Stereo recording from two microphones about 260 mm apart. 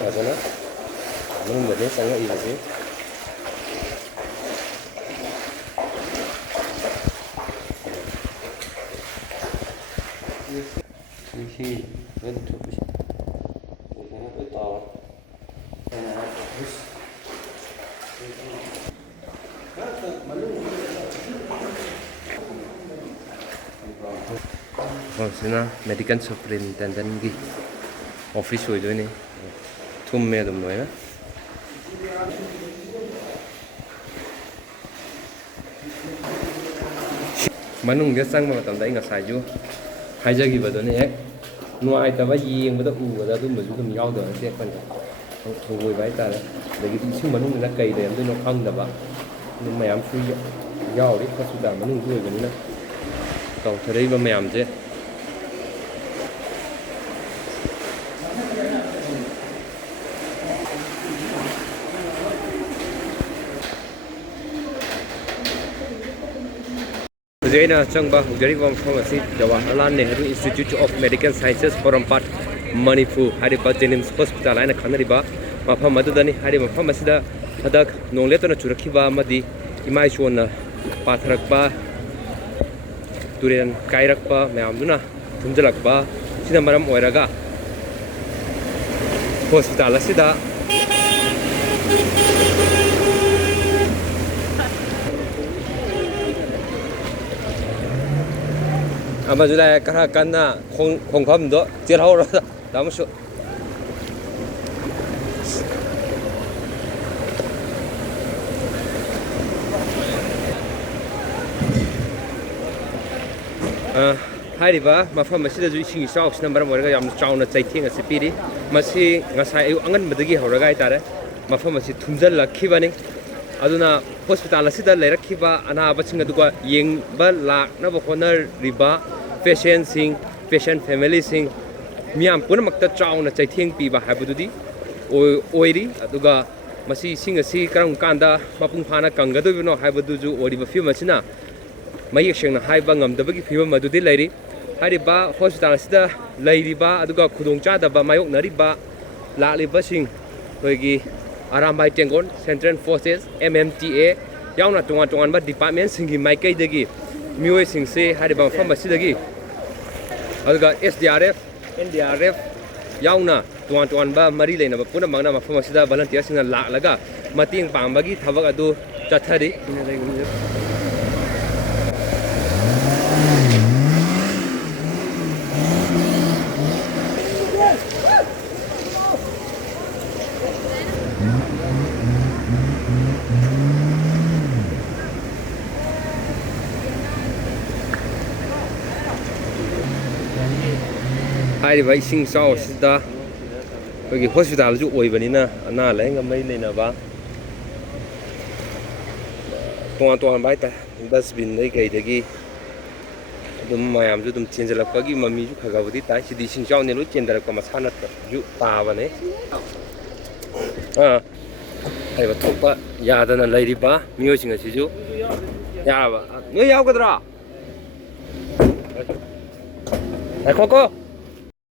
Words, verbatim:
하잖아. 아무런 거네, 쌍가 이거지. Khi bên chụp thì nó hơi to. Đây là oh, sina medical superintendent ki office hoy doi ni thum me dum noi na manung ge sang ma tam dai nga sai ju haijagi badone ek nuai ta ba yeng ba da u ba da dum ba ju dum yaw da se kan ko voi bai ta da gi sing manung na kai da am no khang da ba num mayam su yaw ri kha su da manung ju ga ni na tàu thầy ba mayam je Zaina changba hujari wam pharmacy Jawaharlal Nehru Institute of Medical Sciences Porampat Manipur hariba Jennings Hospital aina khanariba mafam adudani hariba pharmacy da hadak nongletona churakhiba amadi imai chona patharakpa turen kairakpa mayamduna thumjalakpa sina maram oiraga hospital asida 아마 주다 가라 간나 콩 콩감도 제라오라 나무쇼 아 하리바 마팜 마시다 주 이싱이 사옥스 넘버 모르가 얌 차우나 차이팅 아시 피리 마시 nga사 아유 안간 머드기 호라가 있다래 마팜 마시 툼잘 라키바니 아두나 호스피탈 아시다 레라키바 아나바 칭가두가 옌바 락나바 호너 리바 patient sing patient family sing miam puna makta chauna chaitheng pi ba habududi oiri aduga masi sing asi karam kanda mapung phana kangga do no habudu ju ori ba film asina mayek sengna haiba ngamdabagi film madudi lairi hari ba hospital asida lairi ba aduga khudong cha da ba mayok nari ba lali ba sing hoigi arambai tengon central forces M M T A yauna tongan tongan ba department singi maikai dagi mioi sing se hari ba pharmacy dagi aduga S D R F N D R F yauna tuan tuan ba mari leina ba puna mangna ma pharmacy da volunteer sing la laga mating pambagi thabak adu chathari hai vai sing sao sida bagi hospital ju oi banina ana la nga mai leina ba tuan tuan bai ta dustbin nei kai dagi dum mayam ju dum chenjala pagi mami ju khaga budi tai sidi sing sao ne lu chendara ko ma sanat ju ta ba ne a hai ba thopa ya da na lairi ba mio sing asi ju ya ba ne yaw gadra ai koko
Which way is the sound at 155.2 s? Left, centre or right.
Right.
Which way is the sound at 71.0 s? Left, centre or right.
Right.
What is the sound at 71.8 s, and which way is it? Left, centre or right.
Speech, right.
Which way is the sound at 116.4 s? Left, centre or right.
Right.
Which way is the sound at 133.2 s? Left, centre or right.
Right.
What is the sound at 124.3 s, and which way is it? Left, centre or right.
A man's voice, right.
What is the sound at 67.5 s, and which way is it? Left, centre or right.
Speech, right.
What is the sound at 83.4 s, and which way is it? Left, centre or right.
Speech, right.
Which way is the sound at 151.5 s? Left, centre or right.
Right.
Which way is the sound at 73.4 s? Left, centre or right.
Right.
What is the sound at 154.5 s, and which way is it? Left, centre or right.
Speech, right.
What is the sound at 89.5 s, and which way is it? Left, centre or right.
A man's voice, right.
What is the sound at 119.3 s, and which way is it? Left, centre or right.
Speech, right.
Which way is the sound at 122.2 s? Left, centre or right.
Right.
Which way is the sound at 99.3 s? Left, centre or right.
Right.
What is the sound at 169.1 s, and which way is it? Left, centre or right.
A man's voice, right.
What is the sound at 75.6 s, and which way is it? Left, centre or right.
Speech, right.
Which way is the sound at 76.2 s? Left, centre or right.
Right.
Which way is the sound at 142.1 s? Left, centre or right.
Right.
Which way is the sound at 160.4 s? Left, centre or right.
Right.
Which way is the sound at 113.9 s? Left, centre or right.
Right.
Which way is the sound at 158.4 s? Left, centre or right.
Right.